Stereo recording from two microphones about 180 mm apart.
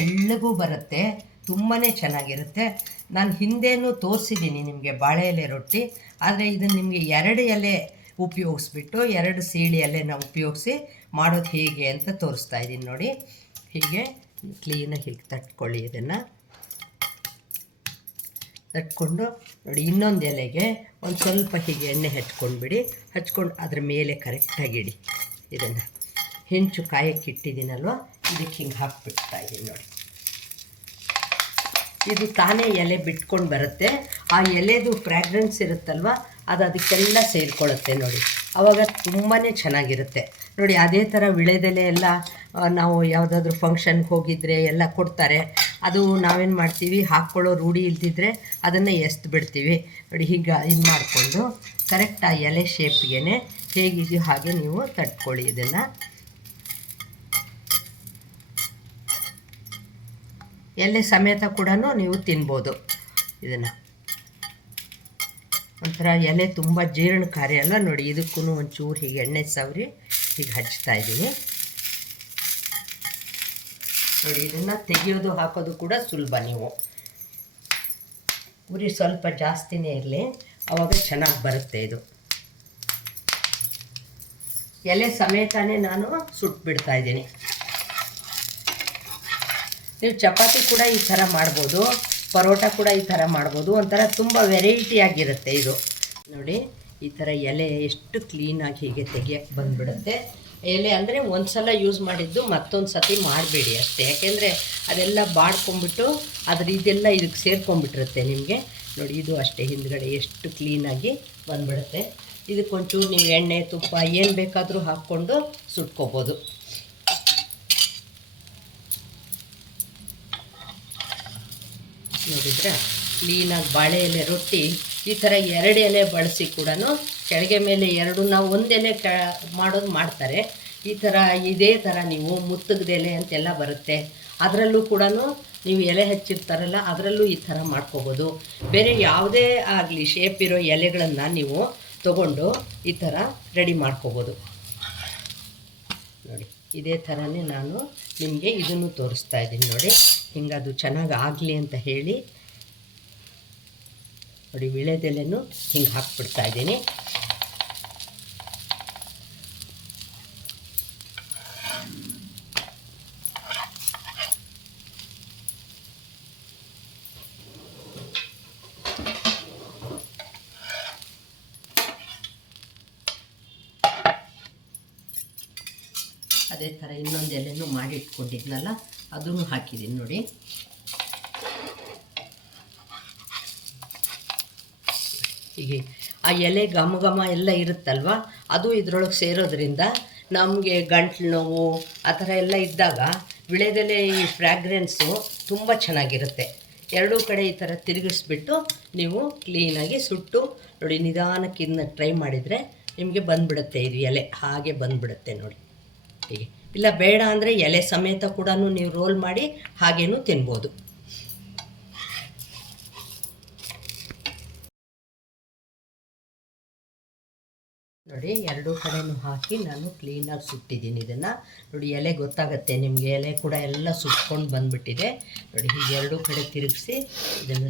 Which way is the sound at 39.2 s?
70° left (ahead or behind).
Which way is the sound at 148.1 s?
10° left (ahead or behind).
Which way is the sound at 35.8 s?
85° left.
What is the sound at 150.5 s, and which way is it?
Speech, 70° left (ahead or behind).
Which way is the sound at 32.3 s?
90° left.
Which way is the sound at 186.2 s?
90° left.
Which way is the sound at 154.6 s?
65° left (ahead or behind).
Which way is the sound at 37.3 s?
75° left (ahead or behind).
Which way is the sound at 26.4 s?
65° left (ahead or behind).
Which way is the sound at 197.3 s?
60° left (ahead or behind).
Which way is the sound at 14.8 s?
75° left (ahead or behind).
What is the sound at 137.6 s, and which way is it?
Speech, 70° left (ahead or behind).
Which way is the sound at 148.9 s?
85° left.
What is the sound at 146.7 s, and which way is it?
Speech, 80° left.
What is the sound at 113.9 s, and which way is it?
Speech, 80° left.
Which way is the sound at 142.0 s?
80° left.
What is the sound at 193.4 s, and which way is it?
Speech, 60° left (ahead or behind).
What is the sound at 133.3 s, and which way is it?
Speech, 75° left (ahead or behind).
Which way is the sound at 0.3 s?
55° left (ahead or behind).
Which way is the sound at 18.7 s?
70° left (ahead or behind).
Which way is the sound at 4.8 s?
55° left (ahead or behind).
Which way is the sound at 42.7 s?
70° left (ahead or behind).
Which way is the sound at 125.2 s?
75° left (ahead or behind).